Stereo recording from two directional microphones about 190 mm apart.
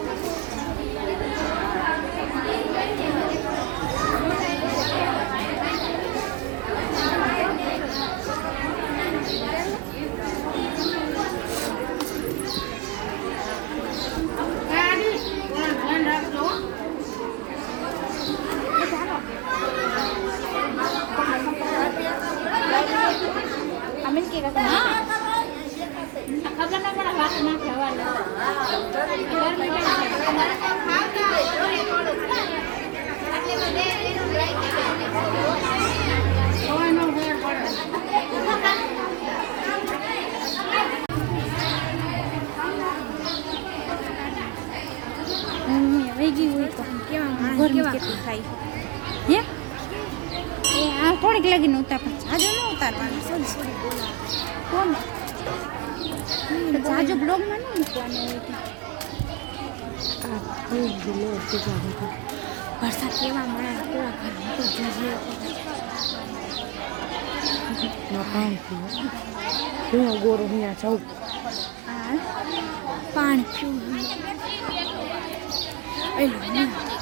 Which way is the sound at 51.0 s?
45° right (ahead or behind).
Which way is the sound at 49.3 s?
35° right (ahead or behind).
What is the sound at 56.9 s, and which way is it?
A woman's voice, 25° right (ahead or behind).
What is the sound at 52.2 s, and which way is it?
Music, 30° right (ahead or behind).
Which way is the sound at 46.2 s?
35° right (ahead or behind).